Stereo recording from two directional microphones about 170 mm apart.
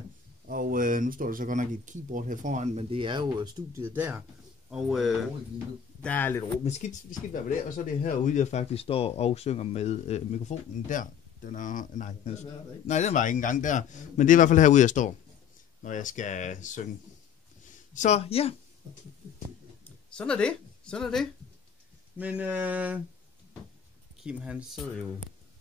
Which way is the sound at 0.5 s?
55° right (ahead or behind).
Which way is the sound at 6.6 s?
45° left (ahead or behind).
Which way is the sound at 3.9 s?
10° right (ahead or behind).